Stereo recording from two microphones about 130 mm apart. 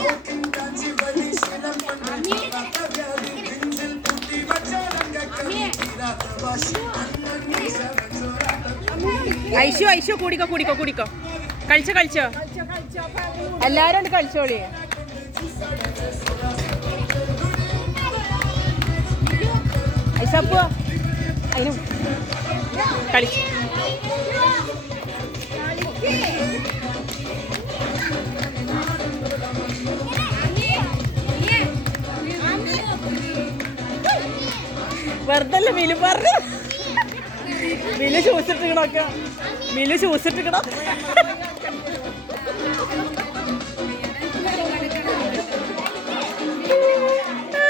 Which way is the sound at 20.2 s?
20° left (ahead or behind).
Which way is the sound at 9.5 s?
20° right (ahead or behind).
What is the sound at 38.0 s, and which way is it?
Speech, 20° left (ahead or behind).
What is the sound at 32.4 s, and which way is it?
Music, 50° right (ahead or behind).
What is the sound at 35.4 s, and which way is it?
Speech, 25° left (ahead or behind).